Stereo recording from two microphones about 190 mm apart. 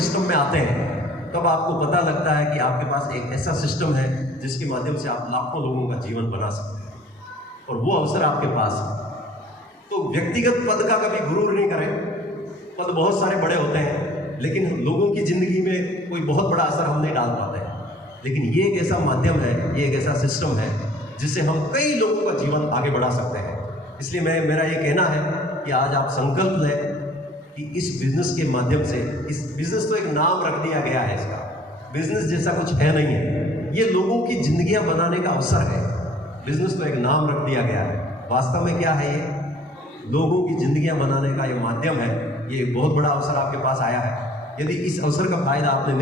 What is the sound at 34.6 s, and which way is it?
A man's voice, 45° left (ahead or behind).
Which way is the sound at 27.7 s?
45° left (ahead or behind).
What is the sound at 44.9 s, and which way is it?
A man's voice, 45° left (ahead or behind).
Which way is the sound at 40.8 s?
45° left (ahead or behind).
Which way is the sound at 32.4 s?
45° left (ahead or behind).